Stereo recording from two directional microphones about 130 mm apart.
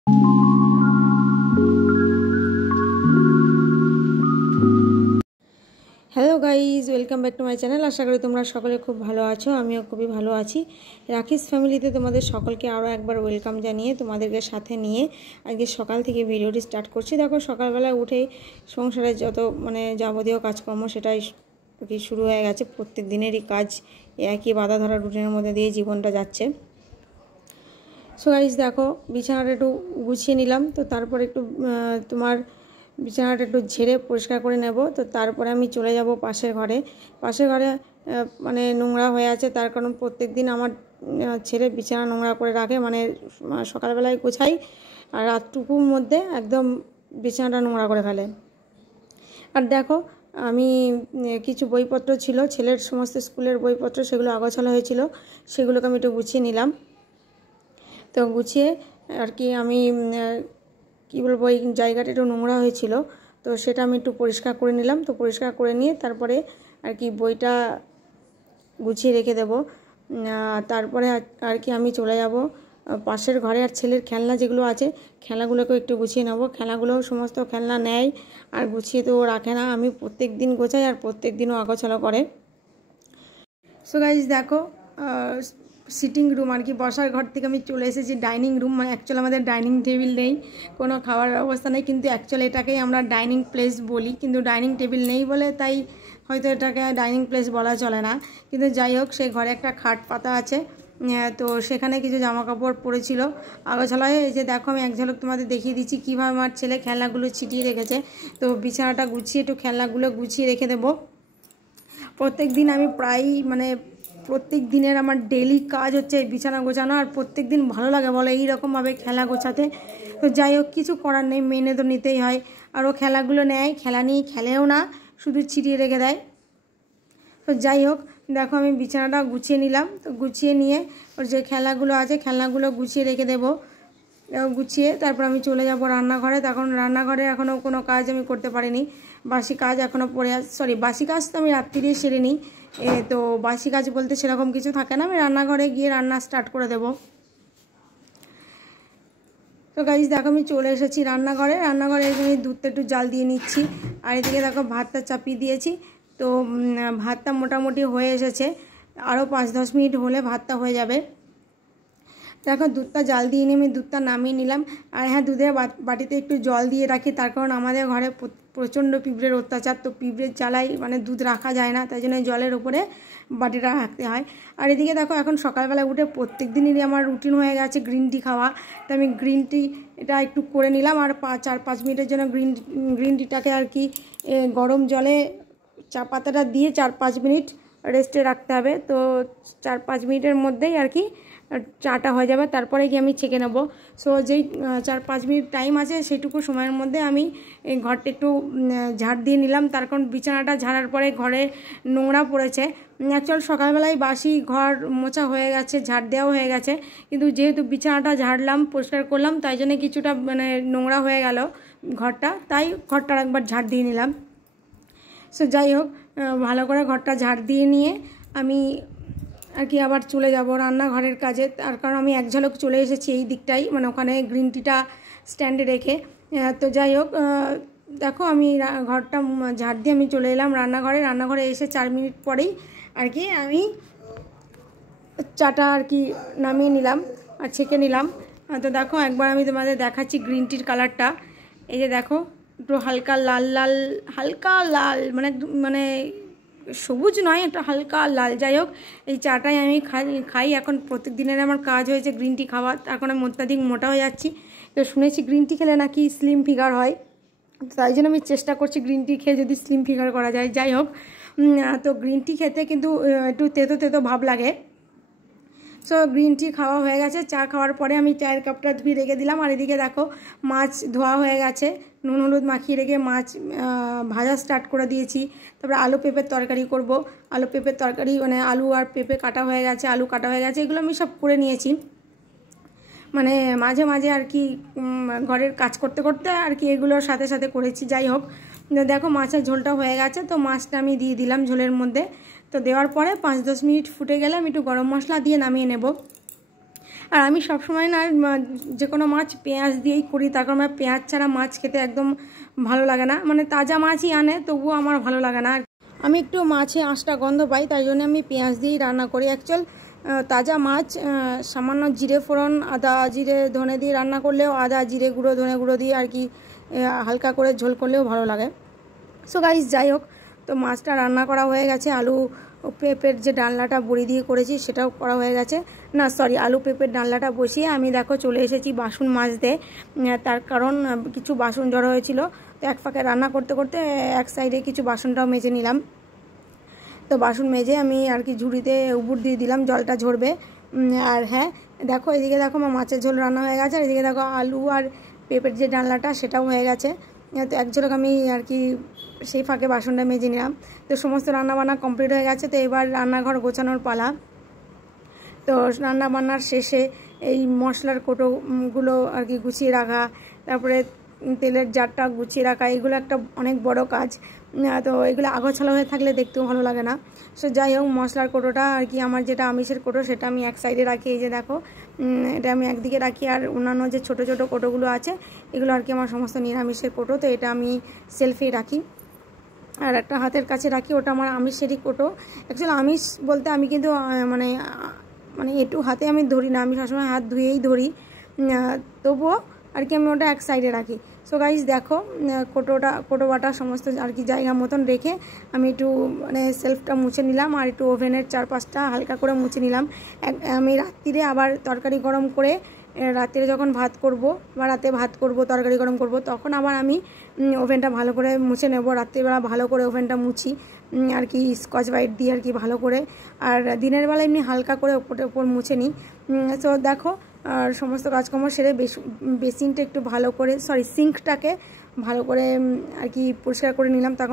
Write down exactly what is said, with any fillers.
Hello guys welcome back to my channel. आशा करी तुम्हारा सकले खूब भालो आछो, आमिও खूबই ভালো আছি। রাখিস ফ্যামিলিতে তোমাদের সকলকে আরও একবার ওয়েলকাম জানিয়ে তোমাদেরকে সাথে নিয়ে আজকে সকাল থেকে ভিডিওটি স্টার্ট করছি। দেখো সকালবেলা উঠেই সংসারের যত মানে যাবতীয় কাজকর্ম সেটাই কি শুরু হয়ে গেছে। প্রত্যেক দিনেরই কাজ একই বাধা ধরা রুটিনের মধ্যে দিয়ে জীবনটা যাচ্ছে। সো গাইজ দেখো বিছানাটা একটু গুছিয়ে নিলাম, তো তারপর একটু তোমার বিছানাটা একটু ঝেড়ে পরিষ্কার করে নেব। তো তারপরে আমি চলে যাব পাশের ঘরে। পাশের ঘরে মানে নোংরা হয়ে আছে, তার কারণ প্রত্যেক দিন আমার ছেলে বিছানা নোংরা করে রাখে, মানে সকালবেলায় গোছাই আর রাতটুকুর মধ্যে একদম বিছানাটা নোংরা করে ফেলে। আর দেখো আমি কিছু বইপত্র ছিল ছেলের সমস্ত স্কুলের বইপত্র, সেগুলো আগোছালো হয়েছিল, সেগুলোকে আমি একটু গুছিয়ে নিলাম। তো গুছিয়ে আর কি আমি কী বলবো এই জায়গাটা একটু নোংরা হয়েছিল, তো সেটা আমি একটু পরিষ্কার করে নিলাম। তো পরিষ্কার করে নিয়ে তারপরে আর কি বইটা গুছিয়ে রেখে দেব। তারপরে আর কি আমি চলে যাব পাশের ঘরে, আর ছেলের খেলনা যেগুলো আছে খেলনাগুলোকেও একটু গুছিয়ে নেব। খেলনাগুলো সমস্ত খেলনা নেয় আর গুছিয়ে তো রাখে না, আমি প্রত্যেক দিন গোছাই আর প্রত্যেক দিনও আগোছালো করে। সো গাইজ দেখো সিটিং রুম আর কি বসার ঘর থেকে আমি চলে এসেছি ডাইনিং রুম। মানে অ্যাকচুয়ালি আমাদের ডাইনিং টেবিল নেই, কোনো খাওয়ার ব্যবস্থা নেই, কিন্তু অ্যাকচুয়ালি এটাকেই আমরা ডাইনিং প্লেস বলি, কিন্তু ডাইনিং টেবিল নেই বলে তাই হয়তো এটাকে ডাইনিং প্লেস বলা চলে না। কিন্তু যাই হোক সেই ঘরে একটা খাট পাতা আছে, তো সেখানে কিছু জামা কাপড় পরেছিল আগোছালায়। এই যে দেখো আমি এক ঝলক তোমাদের দেখিয়ে দিচ্ছি কীভাবে আমার ছেলে খেলনাগুলো ছিটিয়ে রেখেছে। তো বিছানাটা গুছিয়ে একটু খেলনাগুলো গুছিয়ে রেখে দেবো। প্রত্যেক দিন আমি প্রায় মানে প্রত্যেক দিনের আমার ডেলি কাজ হচ্ছে বিছানা গোছানো, আর প্রত্যেক দিন ভালো লাগে বলে এইরকমভাবে খেলা গোছাতে। তো যাই হোক কিছু করার নেই, মেনে তো নিতেই হয়। আর ও খেলাগুলো নেয়, খেলা নিয়ে খেলেও না, শুধু ছিটিয়ে রেখে দেয়। তো যাই হোক দেখো আমি বিছানাটা গুছিয়ে নিলাম। তো গুছিয়ে নিয়ে ওর যে খেলাগুলো আছে খেলনাগুলো গুছিয়ে রেখে দেবো। গুছিয়ে তারপর আমি চলে যাব রান্নাঘরে। তখন রান্নাঘরে এখনও কোনো কাজ আমি করতে পারিনি, বাসি কাজ এখনও পড়ে আছে। সরি বাসি কাজ তো আমি রাত্রিরে সেরে নিই, তো বাসি কাজ বলতে সেরকম কিছু থাকে না। আমি রান্নাঘরে গিয়ে রান্না স্টার্ট করে দেব। তো গাইজ দেখো আমি চলে এসেছি রান্নাঘরে। রান্নাঘরে এখানে দুধটা একটু জাল দিয়ে নিচ্ছি, আর এদিকে দেখো ভাতটা চাপিয়ে দিয়েছি। তো ভাতটা মোটামুটি হয়ে এসেছে, আরও পাঁচ দশ মিনিট হলে ভাতটা হয়ে যাবে। দেখো দুধটা জাল দিয়ে নিয়ে আমি দুধটা নামিয়ে নিলাম। আর হ্যাঁ দুধের বাটিতে একটু জল দিয়ে রাখি, তার কারণ আমাদের ঘরে প্রচণ্ড পিঁপড়ের অত্যাচার, তো পিঁপড়ের জ্বালাই মানে দুধ রাখা যায় না, তাই জন্য জলের উপরে বাটিটা রাখতে হয়। আর এদিকে দেখো এখন সকালবেলা উঠে প্রত্যেক দিনেরই আমার রুটিন হয়ে গেছে গ্রিন টি খাওয়া, তো আমি গ্রিন টি এটা একটু করে নিলাম। আর পাঁচ চার পাঁচ মিনিটের জন্য গ্রিন গ্রিন টিটাকে আর কি গরম জলে চা পাতাটা দিয়ে চার পাঁচ মিনিট রেস্টে রাখতে হবে। তো চার পাঁচ মিনিটের মধ্যেই আর কি চাটা হয়ে যাবে, তারপরে গিয়ে আমি ছেঁকে নেব। সো যেই চার পাঁচ মিনিট টাইম আছে সেইটুকু সময়ের মধ্যে আমি এই ঘরটা একটু ঝাড় দিয়ে নিলাম, তার কারণ বিছানাটা ঝাড়ার পরে ঘরে নোংরা পড়েছে। অ্যাকচুয়াল সকালবেলায় বাসি ঘর মোছা হয়ে গেছে, ঝাড় দেওয়া হয়ে গেছে, কিন্তু যেহেতু বিছানাটা ঝাড়লাম পরিষ্কার করলাম তাই জন্য কিছুটা মানে নোংরা হয়ে গেল ঘরটা, তাই ঘরটা একবার ঝাড় দিয়ে নিলাম। সো যাই হোক, ভালো করে ঘরটা ঝাড় দিয়ে নিয়ে আমি আর কি আবার চলে যাব রান্নাঘরের কাজে। তার কারণ আমি এক ঝলক চলে এসেছি এই দিকটাই, মানে ওখানে গ্রিন টিটা স্ট্যান্ডে রেখে। তো যাই হোক, দেখো আমি ঘরটা ঝাড় দিয়ে আমি চলে এলাম রান্নাঘরে। রান্নাঘরে এসে চার মিনিট পরেই আর কি আমি চাটা আর কি নামিয়ে নিলাম আর ছেঁকে নিলাম। তো দেখো একবার আমি তোমাদের দেখাচ্ছি গ্রিন টির কালারটা। এই যে দেখো, একটু হালকা লাল লাল, হালকা লাল, মানে মানে সবুজ নয়, একটা হালকা লাল। যাই হোক, এই চাটাই আমি খাই খাই এখন প্রত্যেক দিনের আমার কাজ হয়েছে গ্রিন টি খাওয়া। এখন আমি অত্যাধিক মোটা হয়ে যাচ্ছি। তো শুনেছি গ্রিন টি খেলে নাকি স্লিম ফিগার হয়, তো তাই জন্য আমি চেষ্টা করছি গ্রিন টি খেয়ে যদি স্লিম ফিগার করা যায়। যাই হোক, তো গ্রিন টি খেতে কিন্তু একটু তেতো তেতো ভাব লাগে। সো গ্রিন টি খাওয়া হয়ে গেছে। চা খাওয়ার পরে আমি চায়ের কাপটা ধুয়ে রেখে দিলাম। আর এদিকে দেখো মাছ ধোয়া হয়ে গেছে, নুন হলুদ মাখিয়ে রেখে মাছ ভাজা স্টার্ট করে দিয়েছি। তারপরে আলু পেঁপের তরকারি করব। আলু পেঁপের তরকারি মানে আলু আর পেঁপে কাটা হয়ে গেছে, আলু কাটা হয়ে গেছে, এগুলো আমি সব করে নিয়েছি। মানে মাঝে মাঝে আর কি ঘরের কাজ করতে করতে আর কি এগুলোর সাথে সাথে করেছি। যাই হোক, দেখো মাছের ঝোলটা হয়ে গেছে। তো মাছটা আমি দিয়ে দিলাম ঝোলের মধ্যে। তো দেওয়ার পরে পাঁচ দশ মিনিট ফুটে গেলে আমি একটু গরম মশলা দিয়ে নামিয়ে নেব। আর আমি সবসময় না যে কোনো মাছ পেঁয়াজ দিয়েই করি, তার কারণ আমার পেঁয়াজ ছাড়া মাছ খেতে একদম ভালো লাগে না। মানে তাজা মাছই আনে তবুও আমার ভালো লাগে না, আমি একটু মাছে আঁশটা গন্ধ পাই, তাই জন্য আমি পেঁয়াজ দিয়েই রান্না করি। অ্যাকচুয়াল তাজা মাছ সামান্য জিরে ফোড়ন, আদা জিরে ধনে দিয়ে রান্না করলেও, আদা জিরে গুঁড়ো ধনে গুঁড়ো দিয়ে আর কি হালকা করে ঝোল করলেও ভালো লাগে। সো গাইস, যাই হোক, তো মাছটা রান্না করা হয়ে গেছে। আলু পেঁপের যে ডালনাটা বড়ি দিয়ে করেছি সেটাও করা হয়ে গেছে। না সরি, আলু পেঁপের ডালনাটা বসিয়ে আমি দেখো চলে এসেছি বাসন মাজতে। তার কারণ কিছু বাসন জড়ো হয়েছিল, তো এক ফাঁকে রান্না করতে করতে এক সাইডে কিছু বাসনটাও মেজে নিলাম। তো বাসন মেজে আমি আর কি ঝুড়িতে উবুর দিয়ে দিলাম, জলটা ঝরবে। আর হ্যাঁ দেখো, এদিকে দেখো আমার মাছের ঝোল রান্না হয়ে গেছে। আর এদিকে দেখো আলু আর পেঁপের যে ডালনাটা সেটাও হয়ে গেছে। তো এক ঝলক আমি আর কি সেই ফাঁকে বাসনটা মেজে নিলাম। তো সমস্ত রান্নাবান্না কমপ্লিট হয়ে গেছে। তো এবার রান্নাঘর গোছানোর পালা। তো রান্নাবান্নার শেষে এই মশলার কোটোগুলো আর কি গুছিয়ে রাখা, তারপরে তেলের জারটা গুছিয়ে রাখা, এগুলো একটা অনেক বড় কাজ। তো এগুলো আগোছালো হয়ে থাকলে দেখতেও ভালো লাগে না। সো যাই হোক, মশলার কোটোটা আর কি আমার যেটা আমিষের কোটো সেটা আমি এক সাইডে রাখি। এই যে দেখো, এটা আমি একদিকে রাখি। আর অন্যান্য যে ছোট ছোট কোটোগুলো আছে এগুলো আর কি আমার সমস্ত নিরামিষের কোটো, তো এটা আমি সেলফেই রাখি। আর একটা হাতের কাছে রাখি, ওটা আমার আমিষেরই কোটো। অ্যাকচুয়ালি আমিষ বলতে আমি কিন্তু মানে মানে একটু হাতে আমি ধরি না, আমি সবসময় হাত ধুয়েই ধরি, তবুও আর কি আমি ওটা এক সাইডে রাখি। সো গাইস দেখো, কোটোটা কোটো বাটা সমস্ত আর কি জায়গা মতন রেখে আমি একটু মানে সেলফটা মুছে নিলাম। আর একটু ওভেনের চারপাশটা হালকা করে মুছে নিলাম। আমি রাত্রিরে আবার তরকারি গরম করে, রাত্রে যখন ভাত করব বা রাতে ভাত করব তরকারি গরম করব, তখন আবার আমি ওভেনটা ভালো করে মুছে নেব। রাত্রিবেলা ভালো করে ওভেনটা মুছি আর কি স্কচ ব্রাইট দিয়ে আর কি ভালো করে। আর দিনের বেলা এমনি হালকা করে ওপরে ওপর মুছে নিই। তো দেখো, আর সমস্ত কাজকর্ম সেরে বেসিনটা একটু ভালো করে, সরি সিঙ্কটাকে ভালো করে আর কি পরিষ্কার করে নিলাম। তখন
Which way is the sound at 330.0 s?
15° right (ahead or behind).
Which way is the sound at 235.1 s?
30° right (ahead or behind).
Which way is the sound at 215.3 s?
20° right (ahead or behind).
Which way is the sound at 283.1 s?
20° right (ahead or behind).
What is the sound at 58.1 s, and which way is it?
A woman's voice, 25° right (ahead or behind).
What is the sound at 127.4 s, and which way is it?
A woman's voice, 25° right (ahead or behind).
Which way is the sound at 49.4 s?
35° right (ahead or behind).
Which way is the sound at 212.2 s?
20° right (ahead or behind).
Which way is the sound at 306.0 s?
35° right (ahead or behind).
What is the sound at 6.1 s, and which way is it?
A woman's voice, 35° right (ahead or behind).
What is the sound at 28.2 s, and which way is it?
A woman's voice, 35° right (ahead or behind).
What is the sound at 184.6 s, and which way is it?
Speech, 40° right (ahead or behind).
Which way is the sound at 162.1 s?
25° right (ahead or behind).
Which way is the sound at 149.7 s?
25° right (ahead or behind).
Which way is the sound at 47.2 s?
30° right (ahead or behind).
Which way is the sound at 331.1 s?
15° right (ahead or behind).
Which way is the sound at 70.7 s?
25° right (ahead or behind).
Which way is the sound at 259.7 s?
20° right (ahead or behind).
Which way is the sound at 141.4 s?
25° right (ahead or behind).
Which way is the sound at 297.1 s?
15° right (ahead or behind).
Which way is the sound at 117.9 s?
25° right (ahead or behind).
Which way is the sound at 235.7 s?
20° right (ahead or behind).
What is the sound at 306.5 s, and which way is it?
A woman's voice, 35° right (ahead or behind).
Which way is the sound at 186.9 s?
25° right (ahead or behind).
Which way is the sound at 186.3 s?
20° right (ahead or behind).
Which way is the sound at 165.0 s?
25° right (ahead or behind).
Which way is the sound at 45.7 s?
20° right (ahead or behind).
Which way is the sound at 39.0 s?
35° right (ahead or behind).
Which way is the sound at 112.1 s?
20° right (ahead or behind).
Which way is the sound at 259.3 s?
10° right (ahead or behind).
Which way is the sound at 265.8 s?
25° right (ahead or behind).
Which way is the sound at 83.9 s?
25° right (ahead or behind).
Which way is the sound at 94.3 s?
25° right (ahead or behind).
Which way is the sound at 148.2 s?
20° right (ahead or behind).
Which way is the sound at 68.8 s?
25° right (ahead or behind).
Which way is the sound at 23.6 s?
50° right (ahead or behind).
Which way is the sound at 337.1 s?
20° right (ahead or behind).